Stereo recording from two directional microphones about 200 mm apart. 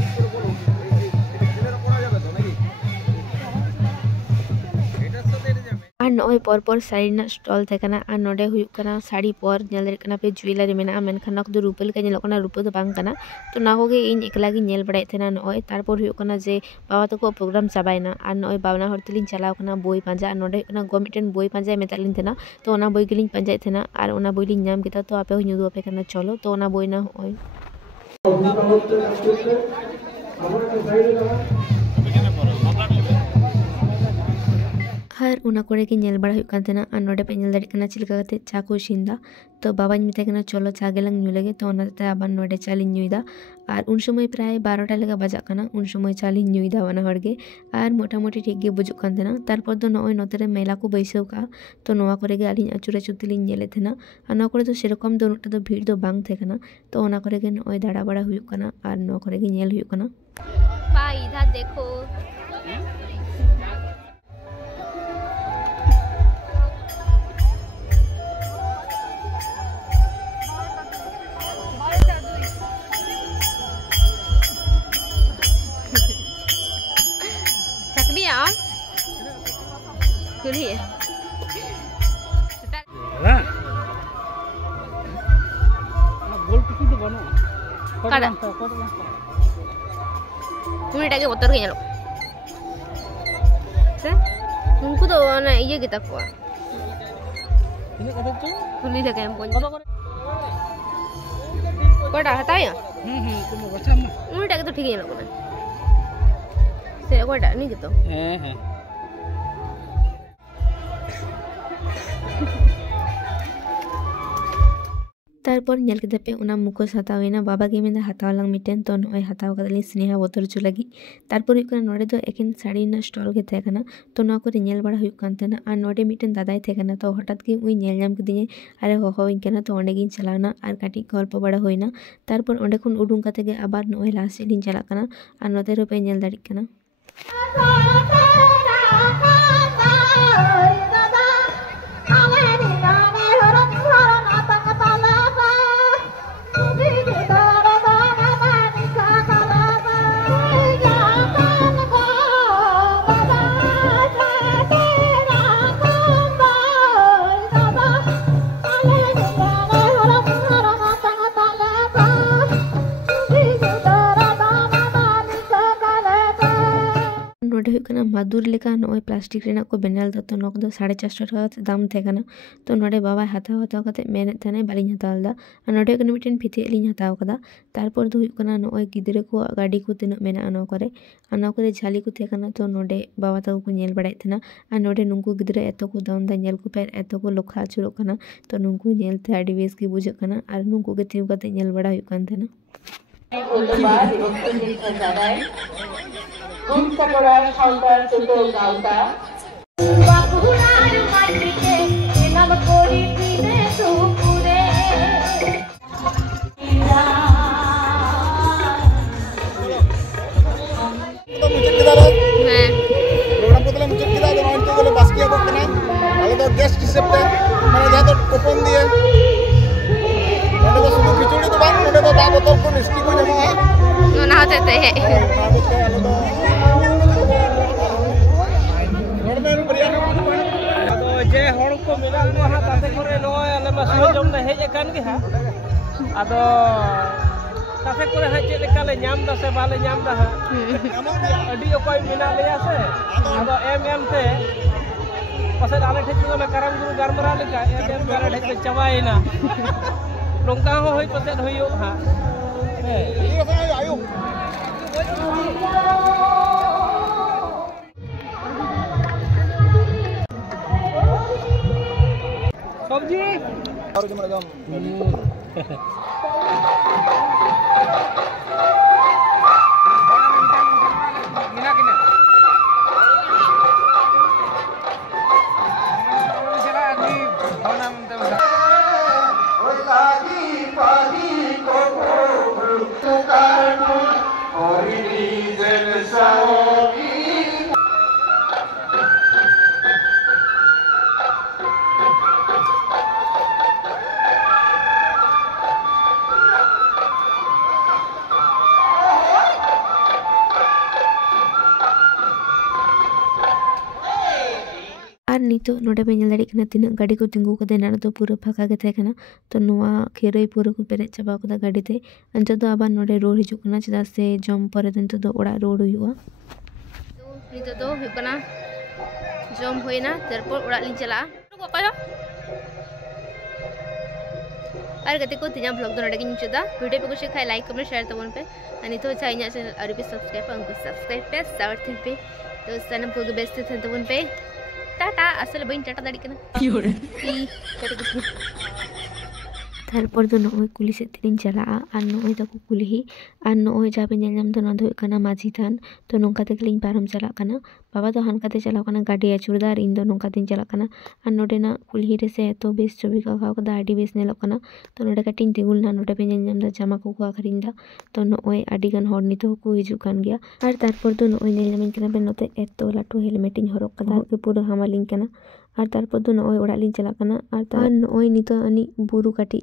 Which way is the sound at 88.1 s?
Centre (ahead or behind).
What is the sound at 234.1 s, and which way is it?
Speech, 10° right (ahead or behind).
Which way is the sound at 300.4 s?
25° right (ahead or behind).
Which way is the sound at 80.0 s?
5° right (ahead or behind).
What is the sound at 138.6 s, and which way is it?
Music, 40° left (ahead or behind).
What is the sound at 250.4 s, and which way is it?
Speech, 5° left (ahead or behind).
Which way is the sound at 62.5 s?
40° right (ahead or behind).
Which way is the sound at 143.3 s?
15° left (ahead or behind).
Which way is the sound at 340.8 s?
40° left (ahead or behind).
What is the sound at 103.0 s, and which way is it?
Speech, 50° left (ahead or behind).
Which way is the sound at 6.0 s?
40° left (ahead or behind).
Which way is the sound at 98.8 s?
10° right (ahead or behind).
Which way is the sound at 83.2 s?
50° left (ahead or behind).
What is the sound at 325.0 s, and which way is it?
A woman's voice, 5° right (ahead or behind).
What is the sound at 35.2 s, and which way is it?
Speech, 50° left (ahead or behind).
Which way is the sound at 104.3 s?
10° right (ahead or behind).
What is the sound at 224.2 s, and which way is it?
Music, centre (ahead or behind).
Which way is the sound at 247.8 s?
45° right (ahead or behind).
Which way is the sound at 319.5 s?
Centre (ahead or behind).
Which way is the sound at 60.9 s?
Centre (ahead or behind).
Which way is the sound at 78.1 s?
5° left (ahead or behind).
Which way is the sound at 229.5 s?
25° right (ahead or behind).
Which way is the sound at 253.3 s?
5° right (ahead or behind).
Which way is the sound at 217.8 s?
Centre (ahead or behind).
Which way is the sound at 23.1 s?
35° left (ahead or behind).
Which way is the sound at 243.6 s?
5° left (ahead or behind).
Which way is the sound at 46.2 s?
45° left (ahead or behind).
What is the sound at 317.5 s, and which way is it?
A woman's voice, 5° right (ahead or behind).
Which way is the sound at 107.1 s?
15° right (ahead or behind).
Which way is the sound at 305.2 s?
45° left (ahead or behind).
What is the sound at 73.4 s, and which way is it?
Music, 10° right (ahead or behind).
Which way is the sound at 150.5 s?
20° right (ahead or behind).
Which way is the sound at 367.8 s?
40° left (ahead or behind).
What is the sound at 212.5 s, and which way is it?
Music, centre (ahead or behind).